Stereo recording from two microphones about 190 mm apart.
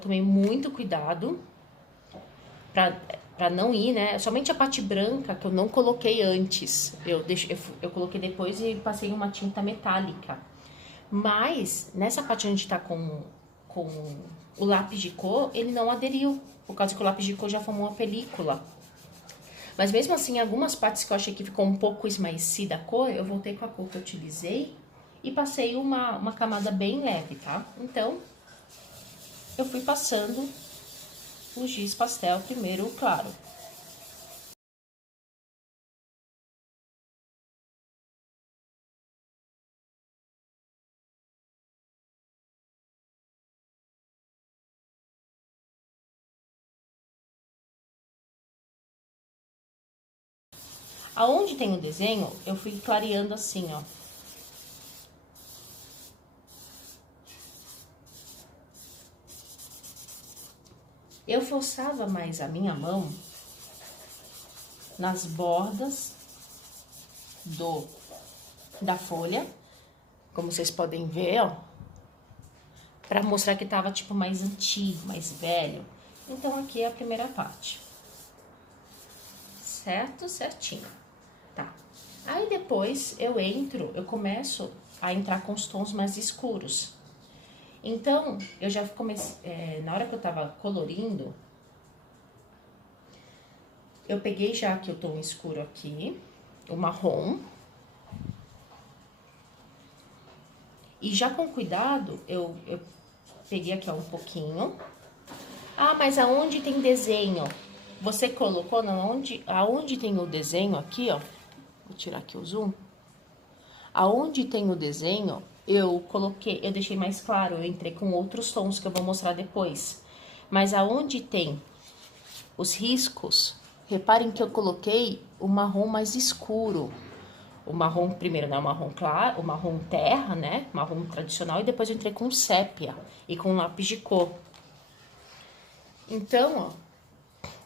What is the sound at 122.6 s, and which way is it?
A woman's voice, 30° left (ahead or behind).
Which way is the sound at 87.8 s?
45° left (ahead or behind).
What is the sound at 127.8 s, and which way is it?
Speech, 35° left (ahead or behind).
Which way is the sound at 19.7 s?
50° left (ahead or behind).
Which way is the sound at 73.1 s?
45° left (ahead or behind).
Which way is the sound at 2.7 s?
40° left (ahead or behind).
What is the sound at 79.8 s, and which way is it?
A woman's voice, 45° left (ahead or behind).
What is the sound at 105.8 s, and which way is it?
Speech, 40° left (ahead or behind).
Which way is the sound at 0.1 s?
45° left (ahead or behind).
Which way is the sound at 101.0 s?
45° left (ahead or behind).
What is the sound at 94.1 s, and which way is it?
Speech, 45° left (ahead or behind).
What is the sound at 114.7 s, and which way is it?
Speech, 20° left (ahead or behind).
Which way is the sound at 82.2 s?
45° left (ahead or behind).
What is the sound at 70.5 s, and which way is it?
Speech, 45° left (ahead or behind).